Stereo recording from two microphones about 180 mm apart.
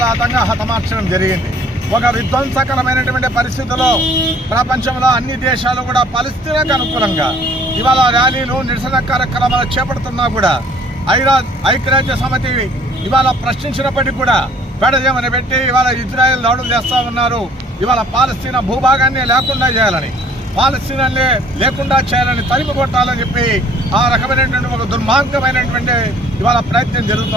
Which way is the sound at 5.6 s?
30° right (ahead or behind).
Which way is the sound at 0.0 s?
20° right (ahead or behind).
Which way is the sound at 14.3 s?
Centre (ahead or behind).